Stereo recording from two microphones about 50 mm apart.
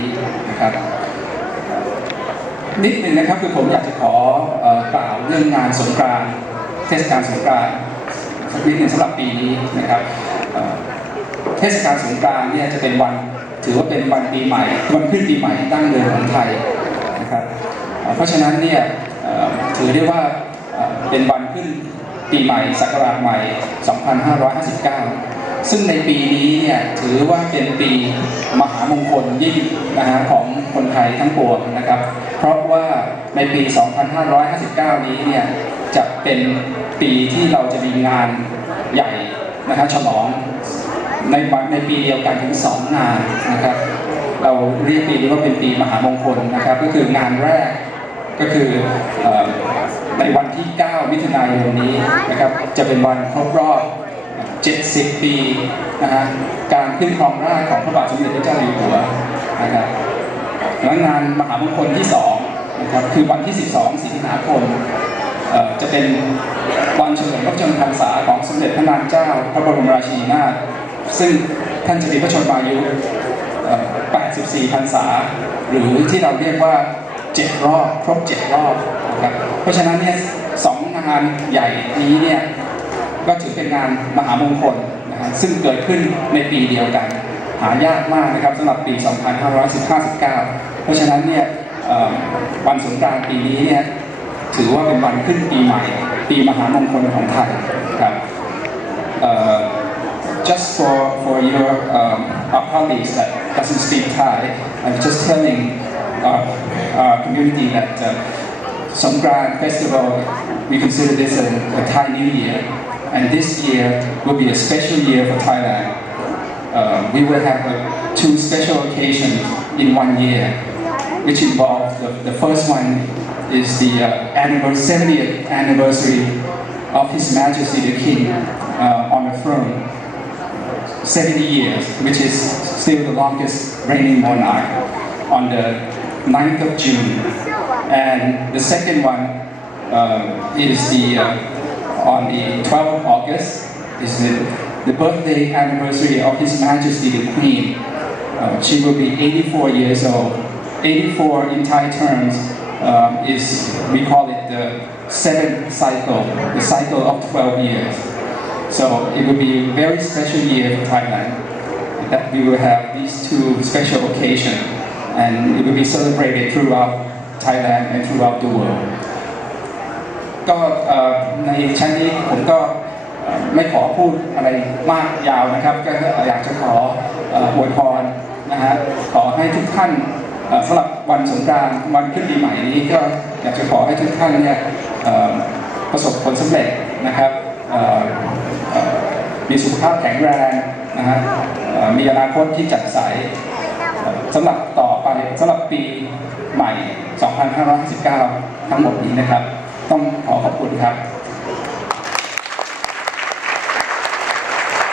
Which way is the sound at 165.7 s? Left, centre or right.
Right.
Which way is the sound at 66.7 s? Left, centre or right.
Left.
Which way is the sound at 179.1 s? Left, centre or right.
Right.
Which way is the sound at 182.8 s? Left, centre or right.
Right.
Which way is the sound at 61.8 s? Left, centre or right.
Right.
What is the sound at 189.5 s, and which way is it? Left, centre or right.
A man's voice, right.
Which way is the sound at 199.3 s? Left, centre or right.
Right.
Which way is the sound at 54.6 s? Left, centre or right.
Right.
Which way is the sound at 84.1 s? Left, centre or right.
Right.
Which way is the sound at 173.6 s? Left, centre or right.
Right.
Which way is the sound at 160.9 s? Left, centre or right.
Right.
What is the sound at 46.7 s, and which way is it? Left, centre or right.
A man's voice, right.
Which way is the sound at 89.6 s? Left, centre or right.
Right.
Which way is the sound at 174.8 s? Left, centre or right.
Right.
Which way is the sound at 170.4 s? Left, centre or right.
Right.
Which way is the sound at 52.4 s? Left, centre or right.
Right.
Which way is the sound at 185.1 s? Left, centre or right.
Right.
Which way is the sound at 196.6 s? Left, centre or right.
Right.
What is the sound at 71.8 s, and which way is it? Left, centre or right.
A man's voice, right.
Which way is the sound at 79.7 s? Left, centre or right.
Right.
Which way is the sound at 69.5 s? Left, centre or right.
Right.